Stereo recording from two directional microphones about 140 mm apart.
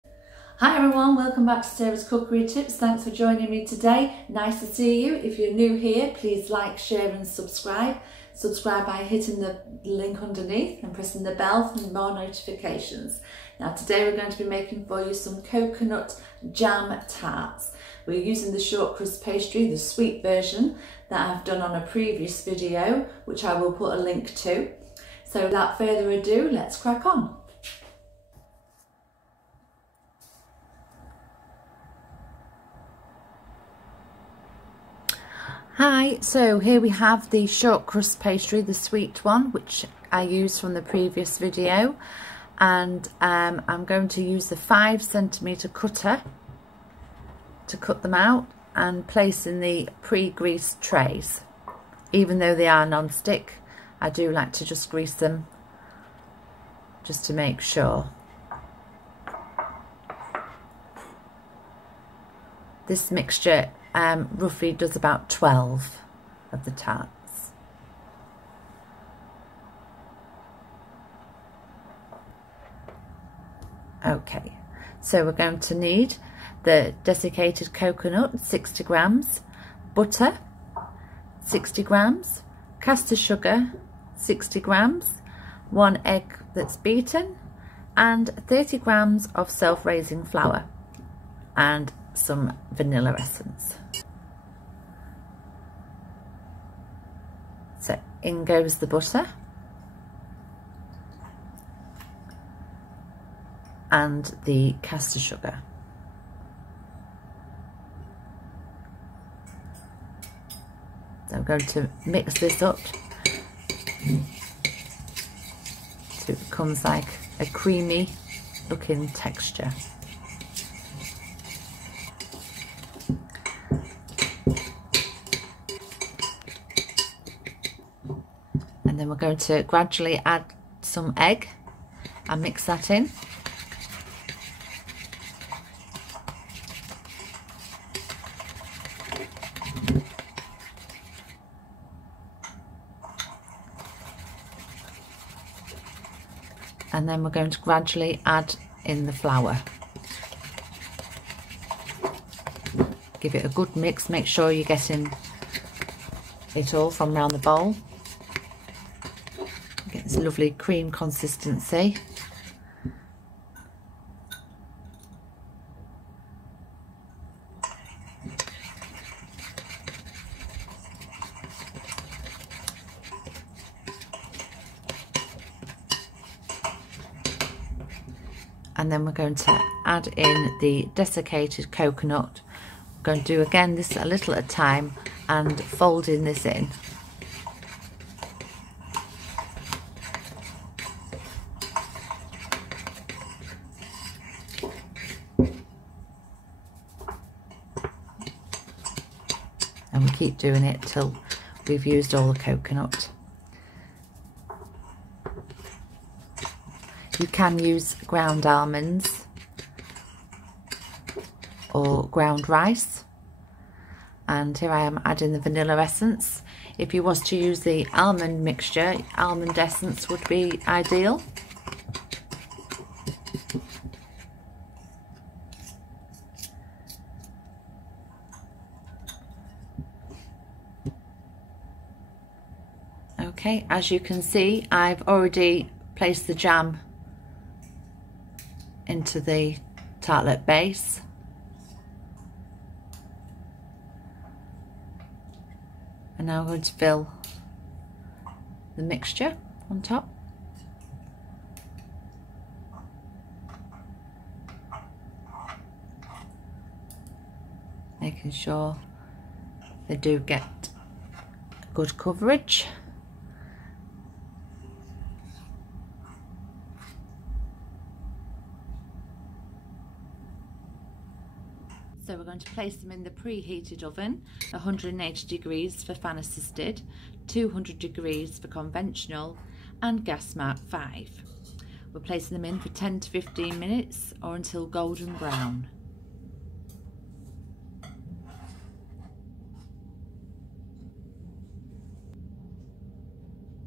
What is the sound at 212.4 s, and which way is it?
A woman's voice, 20° right (ahead or behind).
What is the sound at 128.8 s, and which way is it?
Speech, 5° right (ahead or behind).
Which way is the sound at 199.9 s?
20° right (ahead or behind).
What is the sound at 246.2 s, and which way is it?
A woman's voice, 10° right (ahead or behind).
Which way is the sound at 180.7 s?
10° right (ahead or behind).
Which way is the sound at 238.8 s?
10° right (ahead or behind).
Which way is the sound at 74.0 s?
20° right (ahead or behind).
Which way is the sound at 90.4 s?
15° right (ahead or behind).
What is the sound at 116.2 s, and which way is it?
Speech, 15° right (ahead or behind).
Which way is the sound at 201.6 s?
20° right (ahead or behind).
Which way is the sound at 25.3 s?
10° right (ahead or behind).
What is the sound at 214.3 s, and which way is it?
A woman's voice, 20° right (ahead or behind).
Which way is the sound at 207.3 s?
20° right (ahead or behind).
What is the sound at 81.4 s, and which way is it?
A woman's voice, 15° right (ahead or behind).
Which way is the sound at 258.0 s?
10° right (ahead or behind).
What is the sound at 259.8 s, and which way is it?
Speech, 10° right (ahead or behind).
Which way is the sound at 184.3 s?
20° right (ahead or behind).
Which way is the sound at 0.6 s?
10° right (ahead or behind).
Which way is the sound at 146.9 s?
10° right (ahead or behind).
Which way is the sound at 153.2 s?
10° right (ahead or behind).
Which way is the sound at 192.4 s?
10° right (ahead or behind).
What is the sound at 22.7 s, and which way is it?
A woman's voice, 15° right (ahead or behind).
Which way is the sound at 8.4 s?
10° right (ahead or behind).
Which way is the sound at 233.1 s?
10° right (ahead or behind).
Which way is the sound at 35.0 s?
10° right (ahead or behind).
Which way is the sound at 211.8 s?
15° right (ahead or behind).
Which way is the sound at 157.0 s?
10° left (ahead or behind).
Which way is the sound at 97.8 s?
15° right (ahead or behind).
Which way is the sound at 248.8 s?
10° right (ahead or behind).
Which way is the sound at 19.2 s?
15° right (ahead or behind).